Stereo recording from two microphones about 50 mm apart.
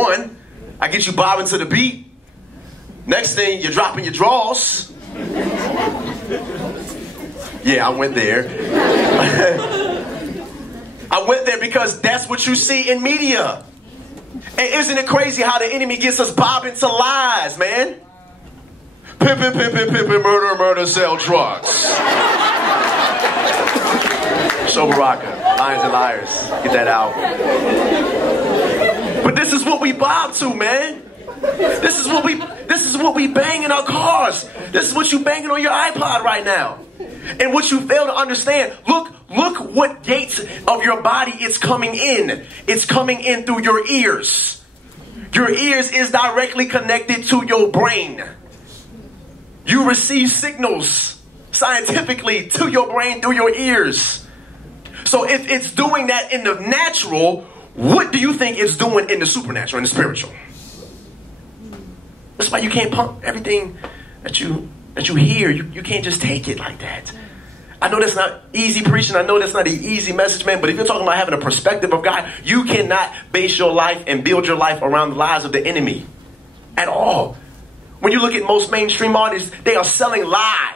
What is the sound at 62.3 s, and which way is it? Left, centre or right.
A man's voice, right.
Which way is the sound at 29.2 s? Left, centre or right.
Right.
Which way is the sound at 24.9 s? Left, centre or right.
Centre.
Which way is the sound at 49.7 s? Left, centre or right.
Right.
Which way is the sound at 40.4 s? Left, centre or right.
Right.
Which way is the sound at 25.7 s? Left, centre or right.
Right.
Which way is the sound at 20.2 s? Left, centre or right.
Right.